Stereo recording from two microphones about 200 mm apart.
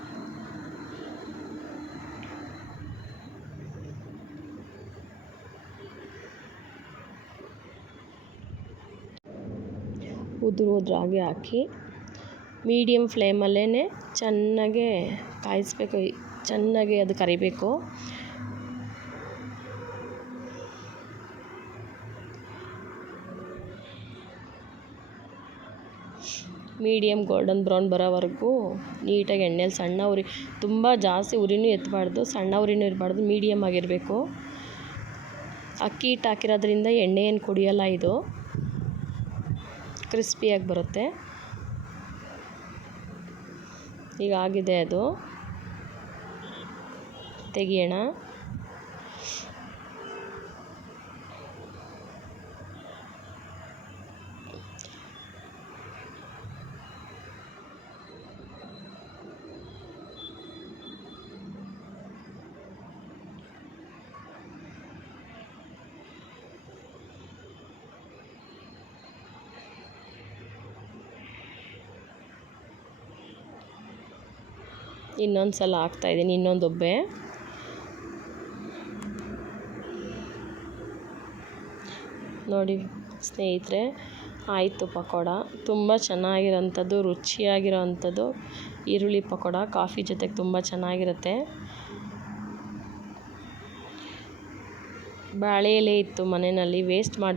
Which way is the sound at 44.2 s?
35° right (ahead or behind).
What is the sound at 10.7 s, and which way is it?
A woman's voice, 40° right (ahead or behind).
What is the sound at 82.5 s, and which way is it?
Speech, 30° right (ahead or behind).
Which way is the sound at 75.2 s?
30° right (ahead or behind).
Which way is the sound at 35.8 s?
35° right (ahead or behind).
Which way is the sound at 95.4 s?
35° right (ahead or behind).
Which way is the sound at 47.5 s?
40° right (ahead or behind).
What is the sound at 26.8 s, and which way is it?
A woman's voice, 35° right (ahead or behind).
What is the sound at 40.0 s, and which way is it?
Speech, 35° right (ahead or behind).